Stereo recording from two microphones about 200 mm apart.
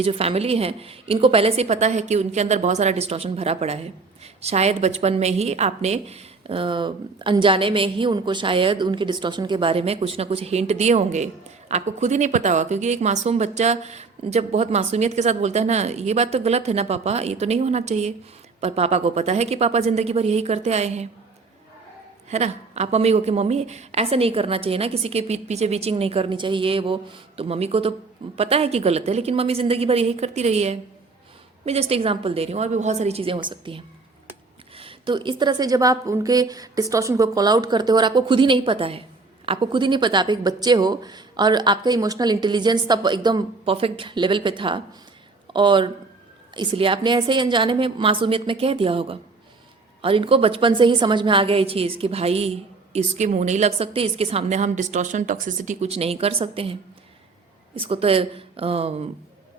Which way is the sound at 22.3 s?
35° right (ahead or behind).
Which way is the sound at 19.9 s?
30° right (ahead or behind).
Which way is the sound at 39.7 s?
25° right (ahead or behind).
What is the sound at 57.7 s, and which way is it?
A woman's voice, 25° right (ahead or behind).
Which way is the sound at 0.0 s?
30° right (ahead or behind).